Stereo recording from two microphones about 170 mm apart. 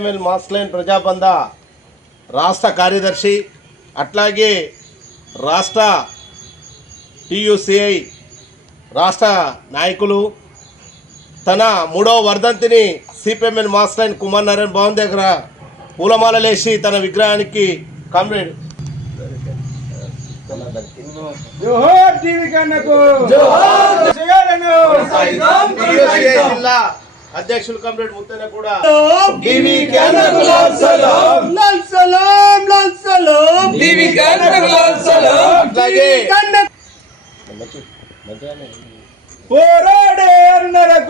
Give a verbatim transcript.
mass line ప్రజాబంధ రాష్ట్ర కార్యదర్శి, అట్లాగే రాష్ట్ర టీయూసీఐ రాష్ట్ర నాయకులు తన మూడవ వర్ధంతిని CPML mass line Kumar Narayana Bhavan దగ్గర పూలమాలలేసి తన విగ్రహానికి కంప్లీట్ జిల్లా అధ్యక్షులు కంప్లీట్ ముత్తైన కూడా పోరాడే అన్నలకు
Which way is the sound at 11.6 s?
15° left (ahead or behind).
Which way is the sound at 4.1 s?
40° left (ahead or behind).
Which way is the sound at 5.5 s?
15° left (ahead or behind).